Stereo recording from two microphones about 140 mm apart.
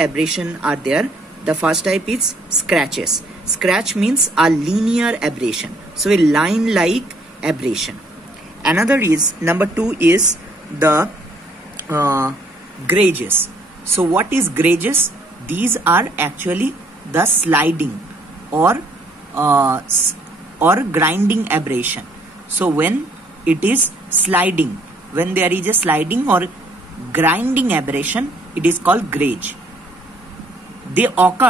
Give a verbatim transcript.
abrasion are there. The first type is scratches. Scratch means a linear abrasion, so a line like abrasion. Another is, number two is the uh, grazes. So what is grazes? These are actually the sliding or uh, or grinding abrasion. So when it is sliding, when there is a sliding or grinding abrasion, it is called graze. They occur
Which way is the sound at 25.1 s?
15° right (ahead or behind).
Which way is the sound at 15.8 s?
15° right (ahead or behind).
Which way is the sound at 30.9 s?
10° right (ahead or behind).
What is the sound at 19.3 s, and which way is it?
A woman's voice, 15° right (ahead or behind).